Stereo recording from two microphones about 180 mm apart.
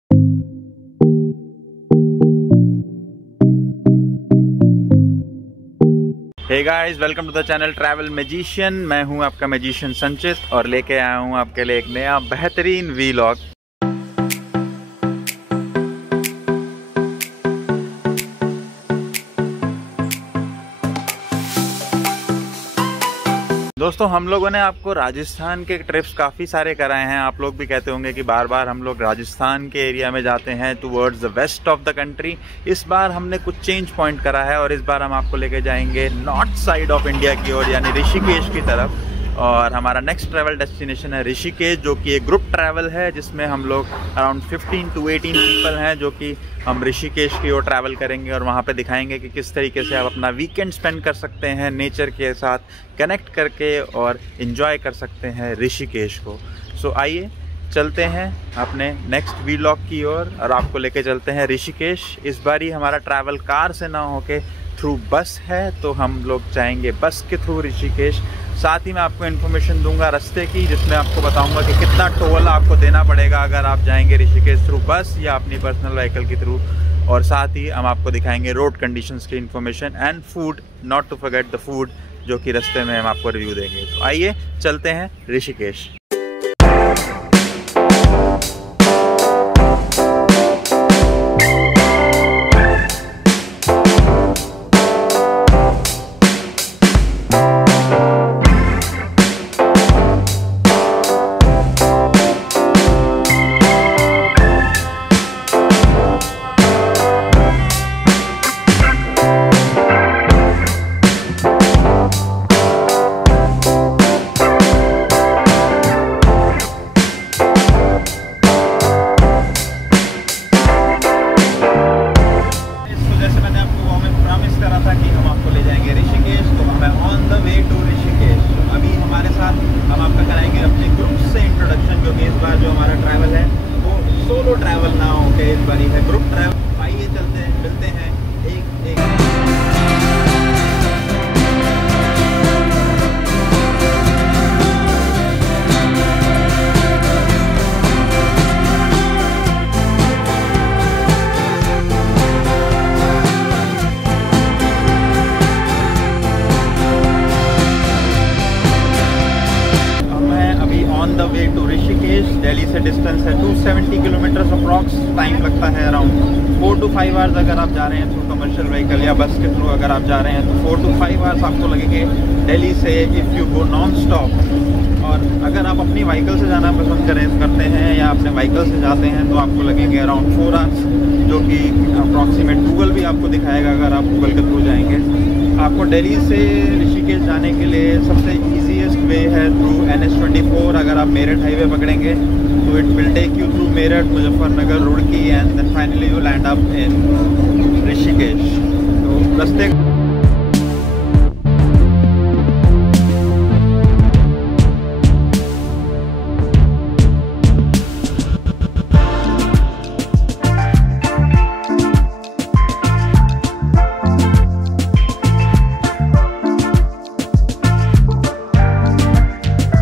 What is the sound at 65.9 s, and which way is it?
Speech, 10° right (ahead or behind).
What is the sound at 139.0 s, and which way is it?
Music, centre (ahead or behind).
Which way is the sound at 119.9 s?
Centre (ahead or behind).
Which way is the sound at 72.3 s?
5° right (ahead or behind).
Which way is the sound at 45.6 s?
10° right (ahead or behind).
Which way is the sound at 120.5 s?
Centre (ahead or behind).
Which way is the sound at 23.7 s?
5° right (ahead or behind).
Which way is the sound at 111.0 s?
Centre (ahead or behind).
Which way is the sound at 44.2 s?
5° right (ahead or behind).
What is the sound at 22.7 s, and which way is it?
Music, centre (ahead or behind).